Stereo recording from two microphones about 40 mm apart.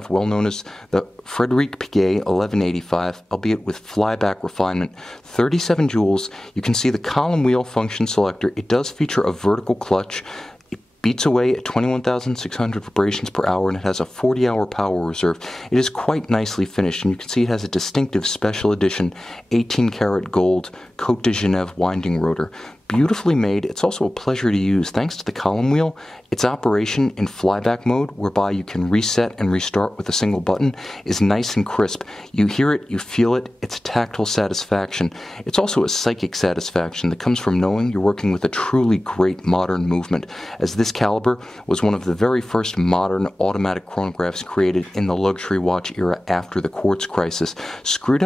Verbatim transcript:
well known as the Frederic Piguet eleven eighty-five, albeit with flyback refinement. thirty-seven joules. You can see the column wheel function selector. It does feature a vertical clutch. It beats away at twenty-one thousand six hundred vibrations per hour, and it has a forty hour power reserve. It is quite nicely finished, and you can see it has a distinctive special edition eighteen karat gold Côte de Genève winding rotor. Beautifully made. It's also a pleasure to use thanks to the column wheel. Its operation in flyback mode, whereby you can reset and restart with a single button, is nice and crisp. You hear it, you feel it, it's a tactile satisfaction. It's also a psychic satisfaction that comes from knowing you're working with a truly great modern movement, as this caliber was one of the very first modern automatic chronographs created in the luxury watch era after the quartz crisis. Screw down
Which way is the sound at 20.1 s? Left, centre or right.
Left.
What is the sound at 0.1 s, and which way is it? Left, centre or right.
Speech, centre.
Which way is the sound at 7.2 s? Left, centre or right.
Centre.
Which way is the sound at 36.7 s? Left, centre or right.
Centre.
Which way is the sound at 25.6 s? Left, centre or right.
Centre.